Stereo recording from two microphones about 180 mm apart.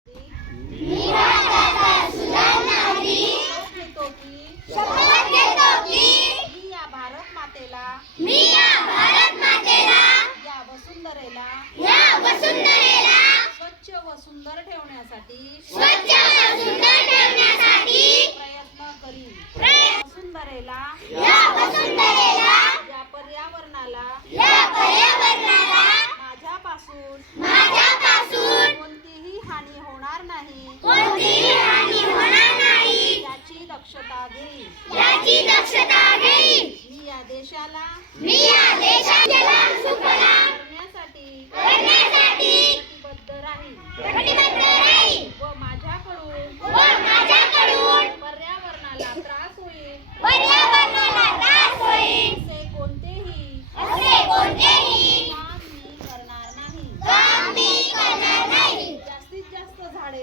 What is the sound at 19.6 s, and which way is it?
Children playing, 80° left.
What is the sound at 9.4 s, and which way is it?
Child singing, 90° left.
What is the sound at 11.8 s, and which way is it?
Crowd, 75° left (ahead or behind).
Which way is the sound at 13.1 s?
55° left (ahead or behind).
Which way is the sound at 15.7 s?
65° left (ahead or behind).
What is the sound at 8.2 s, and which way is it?
Cat, 90° left.